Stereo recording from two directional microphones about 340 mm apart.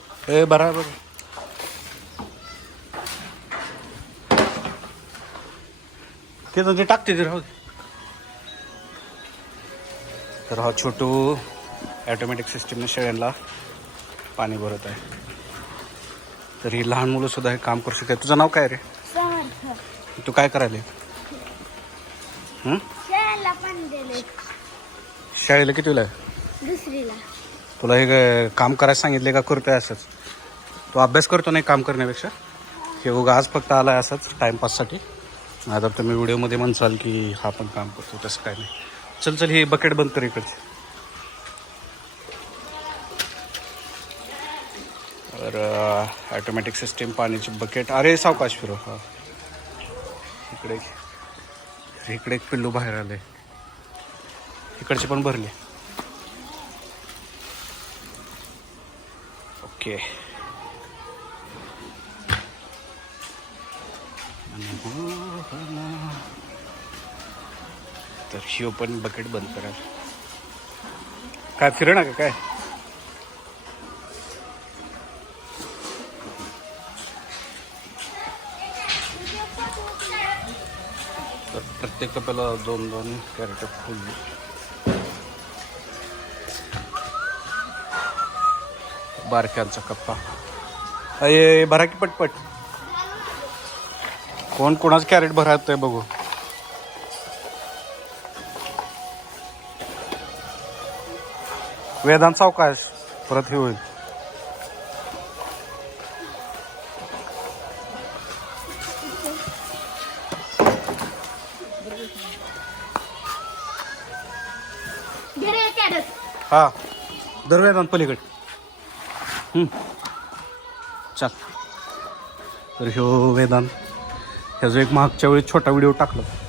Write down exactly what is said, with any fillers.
ए बराबर ते तर ते टाकते ते राहू दे. तर हा छोटू ॲटोमॅटिक सिस्टीमने शेळ्यांना पाणी भरत आहे. तर ही लहान मुलं सुद्धा हे काम करू शकतात. तुझं नाव काय रे? तू काय करायला? शाळेला कितीला आहे? दुसरीला. तुला हे काम करायला सांगितले का करतोय असंच? तू अभ्यास करतो नाही काम करण्यापेक्षा? हे उगा आज फक्त आलाय असंच टाइमपाससाठी. आता तुम्ही व्हिडिओमध्ये म्हणसाल की हा पण काम करतो, तसं काय नाही. चल चल हे बकेट बंद कर इकडचे. तर ॲटोमॅटिक सिस्टीम पाण्याची बकेट. अरे सावकाश फिरो. हा इकडे इकडे एक पिल्लू बाहेर आले. इकडचे पण भरले. ओके. तर ही पण बकेट बंद करा. काय फिरणा का काय? तर प्रत्येक कपाला दोन दोन कॅरेट फुल. बारक्यांचा कप्पा. अये भरा की पटपट. कोण कोणाच कॅरेट भरायचं आहे बघू. वेदांत सावकाश परत हे होईल. हा दर वेदांत पलीकडे. हम्म चल. तर ह्यो वेदांत ह्याचं एक मागच्या वेळी छोटा व्हिडिओ टाकला.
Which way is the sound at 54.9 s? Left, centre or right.
Centre.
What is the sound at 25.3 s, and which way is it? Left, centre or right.
Speech, centre.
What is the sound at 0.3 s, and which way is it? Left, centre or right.
Speech, centre.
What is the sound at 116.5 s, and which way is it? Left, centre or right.
Speech, centre.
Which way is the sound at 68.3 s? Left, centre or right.
Centre.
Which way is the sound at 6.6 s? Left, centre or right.
Centre.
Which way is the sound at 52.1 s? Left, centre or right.
Centre.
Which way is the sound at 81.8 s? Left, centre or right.
Centre.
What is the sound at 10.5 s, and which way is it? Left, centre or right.
Speech, centre.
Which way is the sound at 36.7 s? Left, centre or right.
Centre.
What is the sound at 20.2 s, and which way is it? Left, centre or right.
Speech, centre.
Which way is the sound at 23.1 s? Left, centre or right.
Left.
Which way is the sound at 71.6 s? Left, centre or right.
Centre.